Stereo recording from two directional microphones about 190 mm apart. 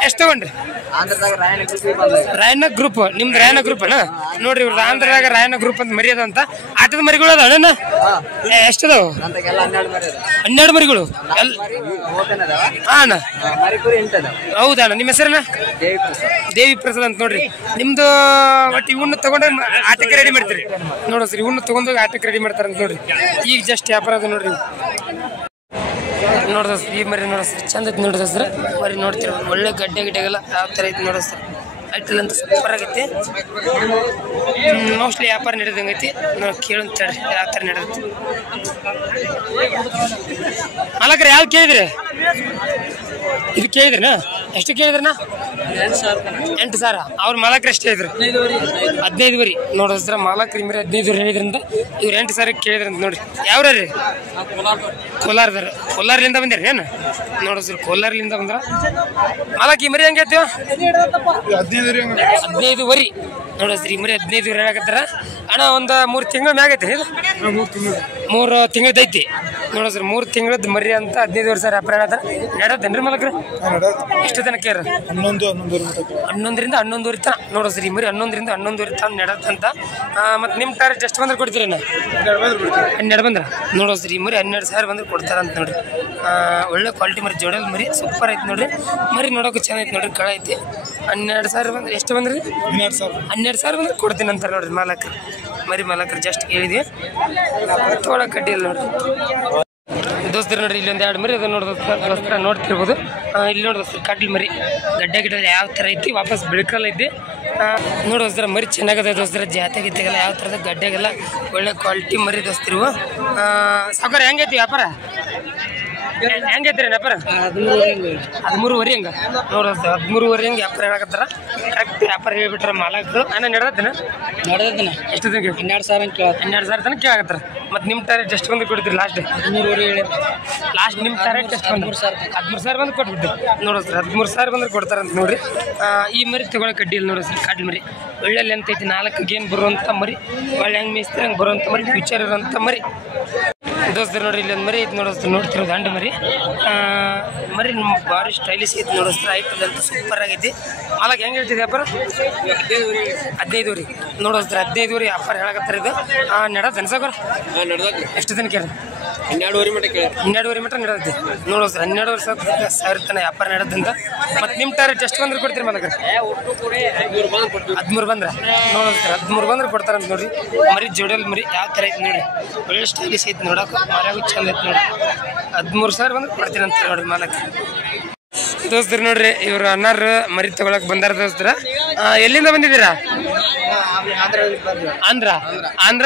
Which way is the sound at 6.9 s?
20° right (ahead or behind).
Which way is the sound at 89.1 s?
20° right (ahead or behind).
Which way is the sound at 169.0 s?
5° left (ahead or behind).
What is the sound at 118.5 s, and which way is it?
Speech, 15° right (ahead or behind).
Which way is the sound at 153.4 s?
10° right (ahead or behind).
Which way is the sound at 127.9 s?
Centre (ahead or behind).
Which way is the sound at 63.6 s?
5° right (ahead or behind).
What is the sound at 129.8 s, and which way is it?
Speech, 65° right (ahead or behind).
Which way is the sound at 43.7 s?
40° right (ahead or behind).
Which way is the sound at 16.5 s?
Centre (ahead or behind).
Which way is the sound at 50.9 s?
35° right (ahead or behind).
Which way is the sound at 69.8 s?
10° right (ahead or behind).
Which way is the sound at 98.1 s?
5° right (ahead or behind).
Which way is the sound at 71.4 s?
15° right (ahead or behind).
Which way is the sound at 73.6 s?
45° right (ahead or behind).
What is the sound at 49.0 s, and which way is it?
A man's voice, 40° right (ahead or behind).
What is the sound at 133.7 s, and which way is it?
A man's voice, centre (ahead or behind).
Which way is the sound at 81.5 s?
30° right (ahead or behind).